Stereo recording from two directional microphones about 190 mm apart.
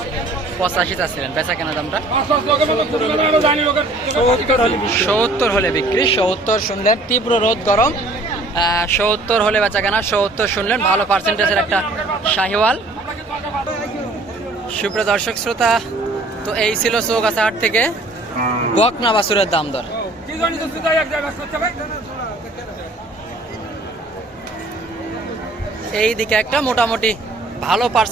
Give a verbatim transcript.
পঁচাশি চাচ্ছিলেন, বেচা কেনা দামটা সত্তর হলে বিক্রি। সত্তর শুনলেন, তীব্র রোদ গরম, সত্তর হলে বেচা কেনা। সত্তর শুনলেন, ভালো পার্সেন্টেজের একটা শাহিওয়াল। সুপ্রিয় দর্শক শ্রোতা, তো এই ছিল চৌগাছা হাট থেকে বকনা বাছুরের দাম দর। এই দিকে একটা মোটামুটি ভালো পার্সেন্ট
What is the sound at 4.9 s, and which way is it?
Speech, 10° left (ahead or behind).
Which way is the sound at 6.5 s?
45° left (ahead or behind).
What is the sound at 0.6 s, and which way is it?
Speech, 5° left (ahead or behind).